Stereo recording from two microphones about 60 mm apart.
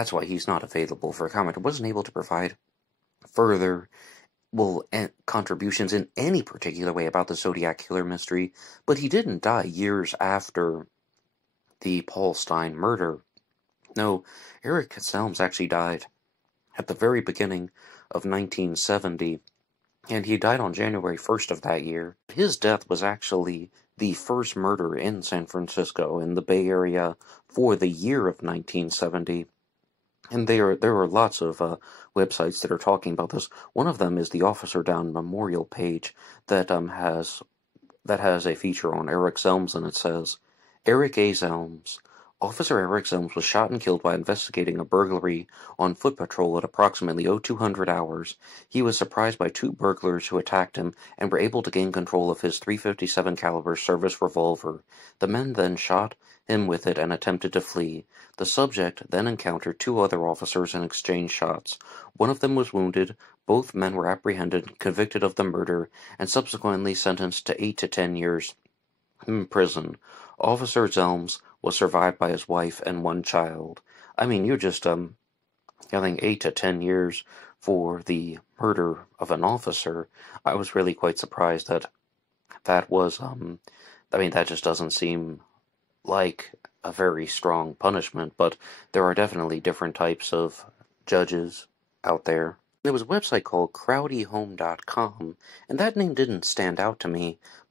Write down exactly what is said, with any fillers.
That's why he's not available for comment. I wasn't able to provide further well, contributions in any particular way about the Zodiac Killer mystery, but he didn't die years after the Paul Stine murder. No, Eric Selms actually died at the very beginning of nineteen seventy, and he died on January first of that year. His death was actually the first murder in San Francisco, in the Bay Area, for the year of nineteen seventy. And there, there are lots of uh, websites that are talking about this. One of them is the Officer Down Memorial page that um has that has a feature on Eric Selms, and it says, Eric A. Selms. Officer Eric Selms was shot and killed while investigating a burglary on foot patrol at approximately oh two hundred hours. He was surprised by two burglars who attacked him and were able to gain control of his three fifty-seven caliber service revolver. The men then shot him with it and attempted to flee. The subject then encountered two other officers and exchanged shots. One of them was wounded. Both men were apprehended, convicted of the murder, and subsequently sentenced to eight to ten years in prison. Officer Selms was survived by his wife and one child. I mean, you're just, um, getting eight to ten years for the murder of an officer. I was really quite surprised that that was, um, I mean, that just doesn't seem like a very strong punishment, but there are definitely different types of judges out there. There was a website called crowdy home dot com, and that name didn't stand out to me,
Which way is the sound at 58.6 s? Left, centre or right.
Left.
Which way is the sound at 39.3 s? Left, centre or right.
Left.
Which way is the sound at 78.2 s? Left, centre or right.
Left.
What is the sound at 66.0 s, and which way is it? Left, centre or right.
Speech, left.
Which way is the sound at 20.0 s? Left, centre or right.
Left.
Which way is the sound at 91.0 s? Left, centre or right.
Left.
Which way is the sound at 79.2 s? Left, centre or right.
Left.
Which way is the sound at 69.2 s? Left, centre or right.
Left.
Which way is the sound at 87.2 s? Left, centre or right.
Left.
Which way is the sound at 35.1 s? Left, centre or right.
Left.